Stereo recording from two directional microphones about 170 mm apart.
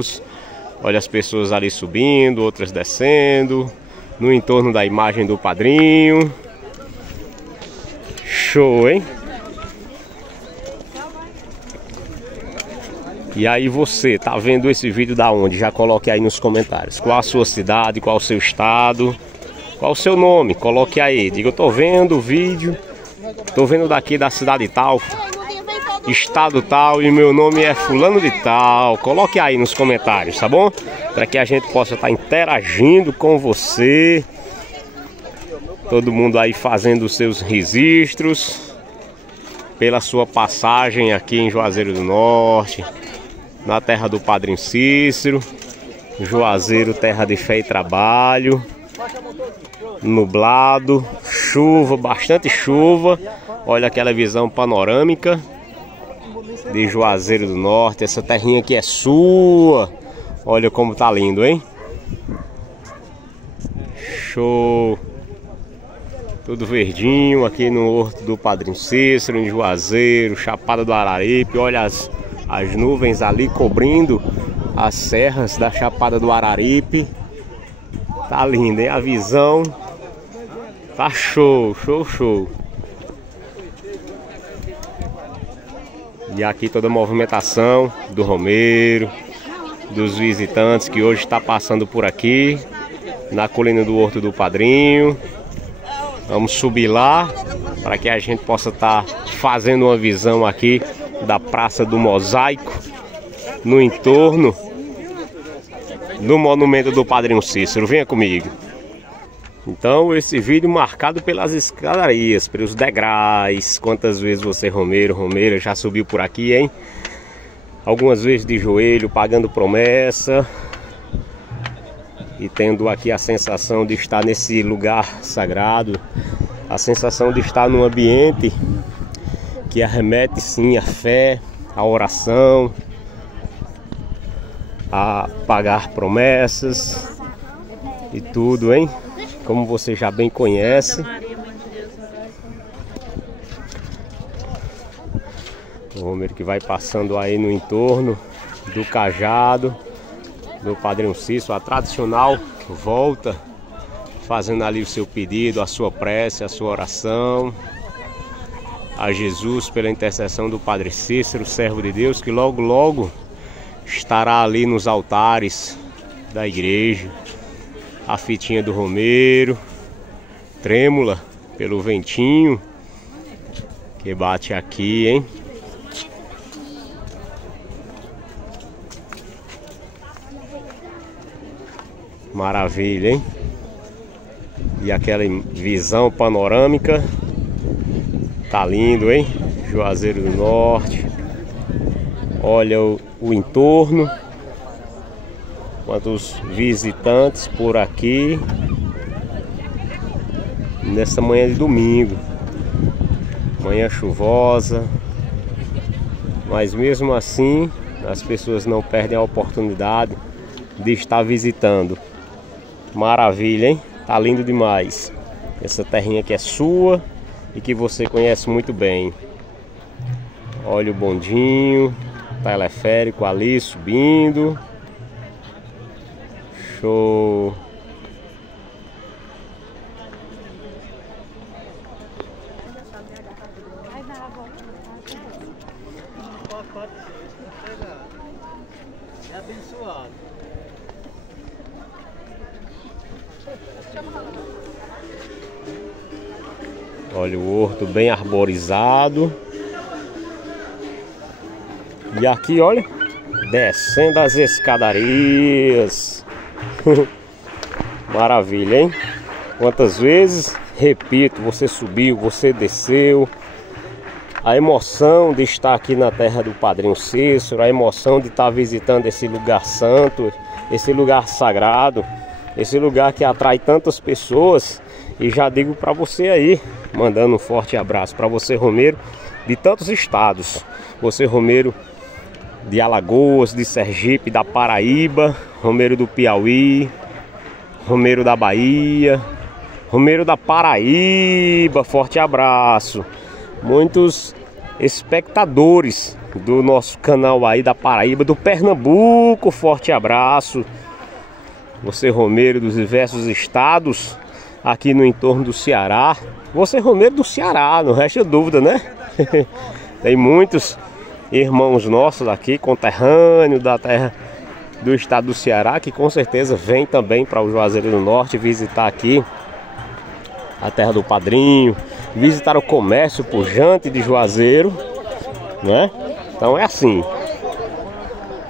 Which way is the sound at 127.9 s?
20° left (ahead or behind).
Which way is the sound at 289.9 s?
15° left (ahead or behind).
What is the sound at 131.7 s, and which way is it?
Speech, 15° left (ahead or behind).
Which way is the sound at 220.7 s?
15° left (ahead or behind).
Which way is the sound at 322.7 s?
20° left (ahead or behind).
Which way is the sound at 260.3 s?
30° left (ahead or behind).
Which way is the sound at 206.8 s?
15° left (ahead or behind).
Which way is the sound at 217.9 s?
20° left (ahead or behind).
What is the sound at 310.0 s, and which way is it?
Speech, 10° left (ahead or behind).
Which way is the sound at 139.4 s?
20° left (ahead or behind).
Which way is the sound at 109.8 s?
5° left (ahead or behind).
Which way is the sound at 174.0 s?
5° left (ahead or behind).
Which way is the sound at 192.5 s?
20° left (ahead or behind).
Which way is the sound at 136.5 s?
25° left (ahead or behind).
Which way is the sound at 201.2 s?
10° left (ahead or behind).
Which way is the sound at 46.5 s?
15° left (ahead or behind).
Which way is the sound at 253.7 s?
35° left (ahead or behind).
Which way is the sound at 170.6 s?
Centre (ahead or behind).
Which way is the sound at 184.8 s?
15° left (ahead or behind).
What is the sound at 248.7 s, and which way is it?
Speech, 30° left (ahead or behind).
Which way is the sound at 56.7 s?
15° left (ahead or behind).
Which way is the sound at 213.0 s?
5° left (ahead or behind).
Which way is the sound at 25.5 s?
25° left (ahead or behind).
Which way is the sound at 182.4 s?
10° left (ahead or behind).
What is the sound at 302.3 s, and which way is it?
Speech, 10° left (ahead or behind).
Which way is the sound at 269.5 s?
35° left (ahead or behind).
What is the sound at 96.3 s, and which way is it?
Speech, 5° left (ahead or behind).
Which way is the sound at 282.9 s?
20° left (ahead or behind).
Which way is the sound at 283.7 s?
10° left (ahead or behind).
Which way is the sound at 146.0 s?
10° left (ahead or behind).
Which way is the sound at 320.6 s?
25° left (ahead or behind).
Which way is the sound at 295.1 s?
15° left (ahead or behind).